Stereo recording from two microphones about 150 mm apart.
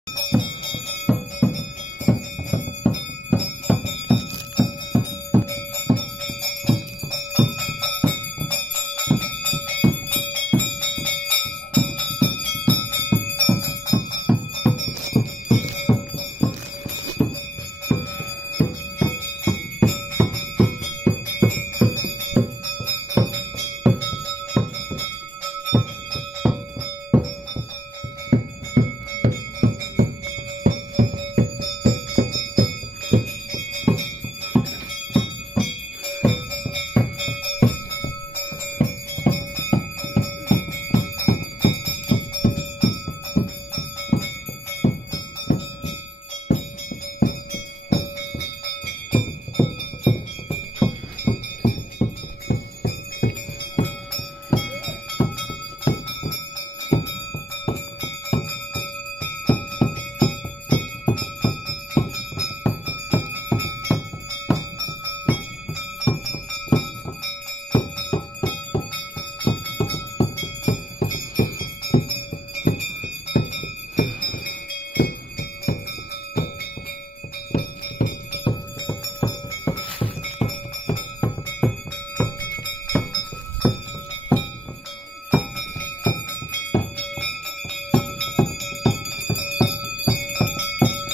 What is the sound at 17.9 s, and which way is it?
Music, 15° left (ahead or behind).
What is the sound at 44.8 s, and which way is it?
Music, 45° left (ahead or behind).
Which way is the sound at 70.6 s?
60° left (ahead or behind).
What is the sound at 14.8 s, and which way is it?
Music, 55° left (ahead or behind).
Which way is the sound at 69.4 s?
35° left (ahead or behind).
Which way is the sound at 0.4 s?
35° left (ahead or behind).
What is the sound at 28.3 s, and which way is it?
Music, 60° right (ahead or behind).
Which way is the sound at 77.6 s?
80° left.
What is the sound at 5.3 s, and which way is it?
Music, 20° right (ahead or behind).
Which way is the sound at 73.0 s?
50° left (ahead or behind).